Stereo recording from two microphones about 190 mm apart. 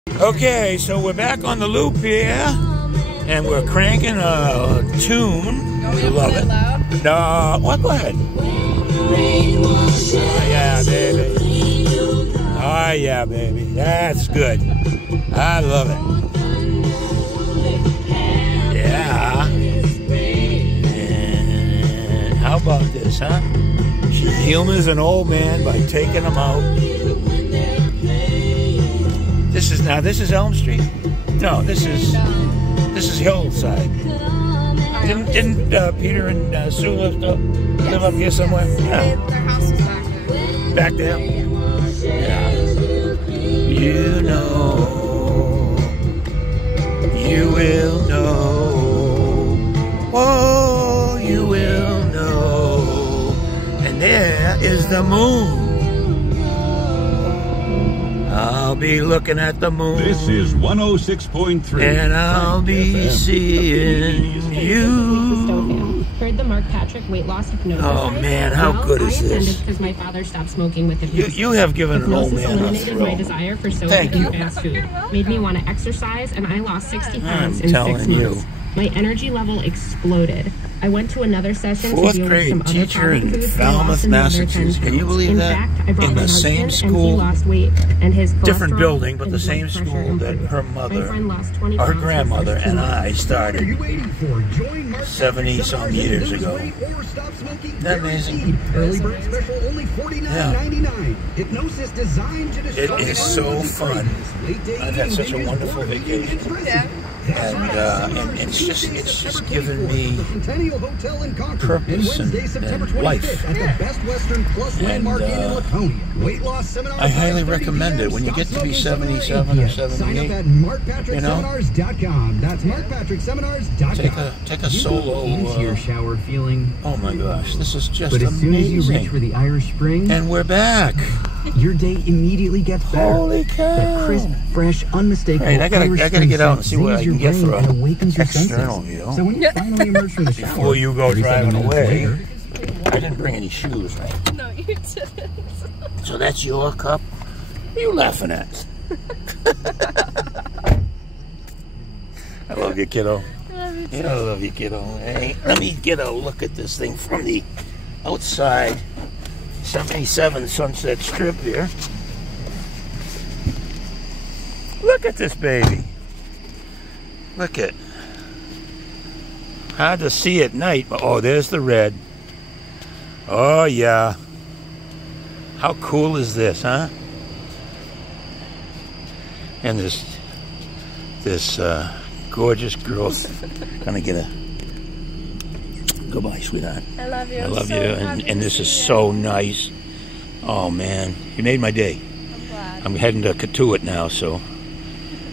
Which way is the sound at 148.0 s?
40° right (ahead or behind).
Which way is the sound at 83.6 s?
45° right (ahead or behind).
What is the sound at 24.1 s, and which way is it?
Music, 10° right (ahead or behind).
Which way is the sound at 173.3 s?
Centre (ahead or behind).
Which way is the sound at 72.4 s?
15° right (ahead or behind).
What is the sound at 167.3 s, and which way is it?
Speech, centre (ahead or behind).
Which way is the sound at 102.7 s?
15° right (ahead or behind).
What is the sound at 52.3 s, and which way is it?
Music, 25° left (ahead or behind).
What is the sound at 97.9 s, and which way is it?
Speech, 20° right (ahead or behind).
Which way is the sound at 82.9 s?
25° right (ahead or behind).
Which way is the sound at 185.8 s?
30° left (ahead or behind).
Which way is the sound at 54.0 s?
20° left (ahead or behind).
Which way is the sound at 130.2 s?
20° right (ahead or behind).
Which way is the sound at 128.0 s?
25° right (ahead or behind).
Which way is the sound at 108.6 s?
15° right (ahead or behind).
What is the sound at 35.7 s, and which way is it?
Speech, 20° right (ahead or behind).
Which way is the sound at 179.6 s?
5° left (ahead or behind).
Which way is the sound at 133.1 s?
20° right (ahead or behind).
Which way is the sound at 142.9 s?
25° left (ahead or behind).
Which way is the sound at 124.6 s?
25° right (ahead or behind).